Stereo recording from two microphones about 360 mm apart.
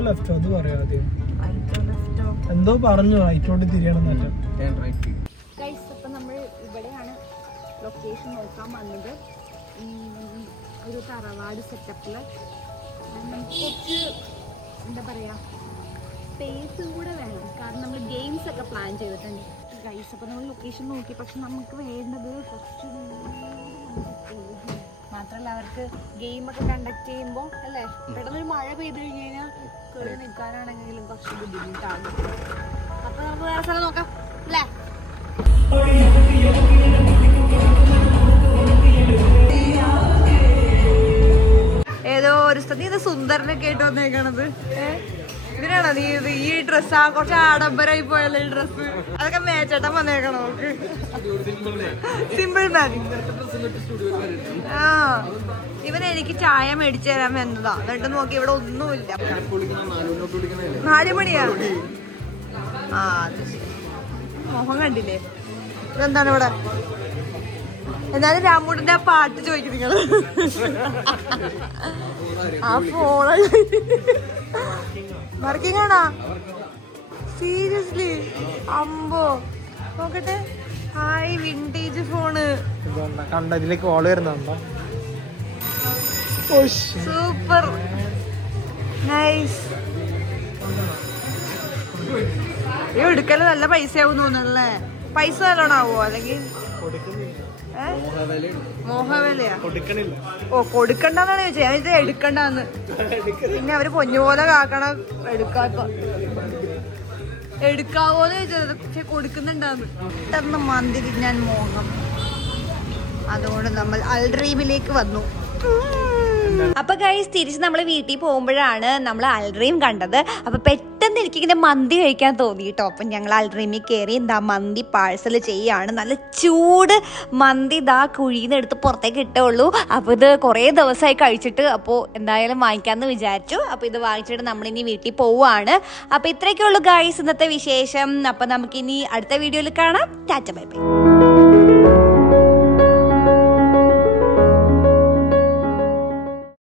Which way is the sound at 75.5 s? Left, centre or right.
Centre.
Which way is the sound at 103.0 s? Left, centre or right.
Right.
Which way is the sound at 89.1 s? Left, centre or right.
Centre.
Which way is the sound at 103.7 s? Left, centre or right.
Centre.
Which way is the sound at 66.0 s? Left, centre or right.
Centre.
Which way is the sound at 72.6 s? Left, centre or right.
Centre.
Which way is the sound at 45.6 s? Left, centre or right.
Centre.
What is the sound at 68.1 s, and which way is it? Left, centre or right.
Speech, centre.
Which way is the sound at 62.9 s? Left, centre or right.
Centre.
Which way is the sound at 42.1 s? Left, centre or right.
Centre.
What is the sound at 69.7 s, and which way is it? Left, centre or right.
Speech, centre.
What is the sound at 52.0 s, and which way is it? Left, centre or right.
A woman's voice, centre.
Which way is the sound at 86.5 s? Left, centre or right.
Centre.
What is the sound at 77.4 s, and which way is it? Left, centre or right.
Speech, centre.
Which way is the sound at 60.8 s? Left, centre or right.
Centre.